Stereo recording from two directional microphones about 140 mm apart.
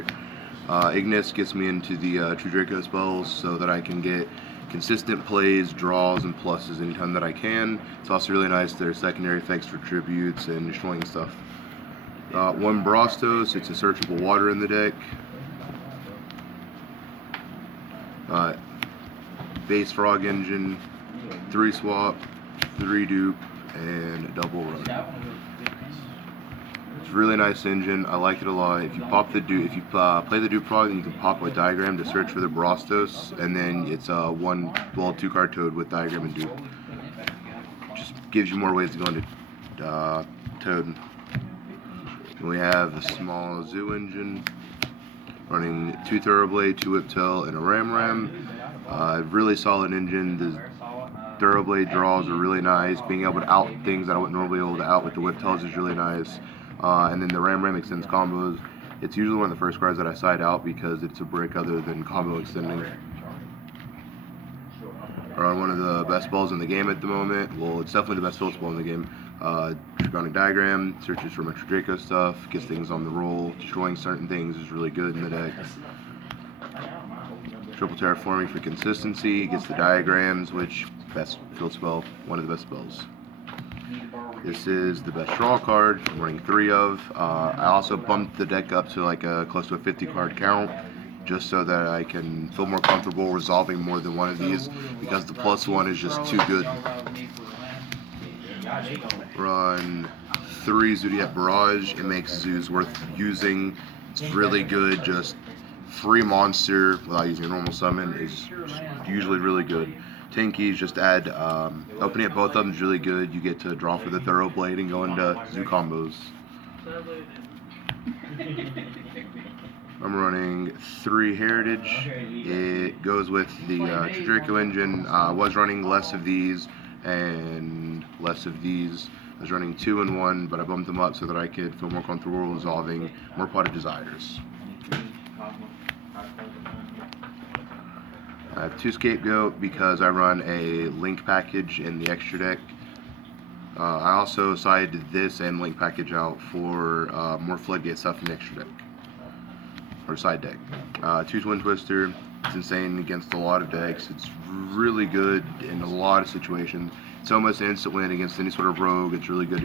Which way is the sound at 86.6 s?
25° right (ahead or behind).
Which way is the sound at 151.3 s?
30° right (ahead or behind).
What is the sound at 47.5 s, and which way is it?
Speech, 30° right (ahead or behind).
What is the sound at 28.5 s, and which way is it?
Speech, 45° right (ahead or behind).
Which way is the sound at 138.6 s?
20° right (ahead or behind).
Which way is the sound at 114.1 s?
35° right (ahead or behind).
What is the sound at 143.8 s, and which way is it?
Speech, 30° right (ahead or behind).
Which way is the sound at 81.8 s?
30° right (ahead or behind).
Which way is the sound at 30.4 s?
25° right (ahead or behind).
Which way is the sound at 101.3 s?
30° right (ahead or behind).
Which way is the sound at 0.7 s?
20° right (ahead or behind).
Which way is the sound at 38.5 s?
25° right (ahead or behind).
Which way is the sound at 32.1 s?
20° right (ahead or behind).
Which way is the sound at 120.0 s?
35° right (ahead or behind).